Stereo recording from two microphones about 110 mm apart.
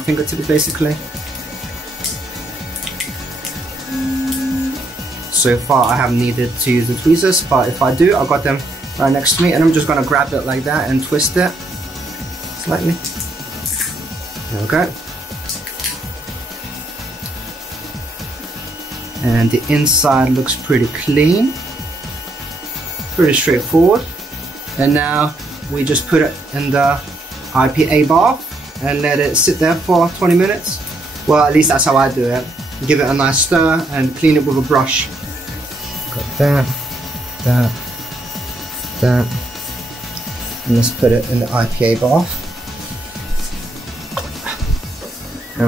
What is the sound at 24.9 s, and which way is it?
Speech, 15° right (ahead or behind).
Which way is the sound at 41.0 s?
10° right (ahead or behind).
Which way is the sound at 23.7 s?
10° right (ahead or behind).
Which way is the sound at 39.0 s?
5° right (ahead or behind).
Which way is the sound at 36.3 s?
Centre (ahead or behind).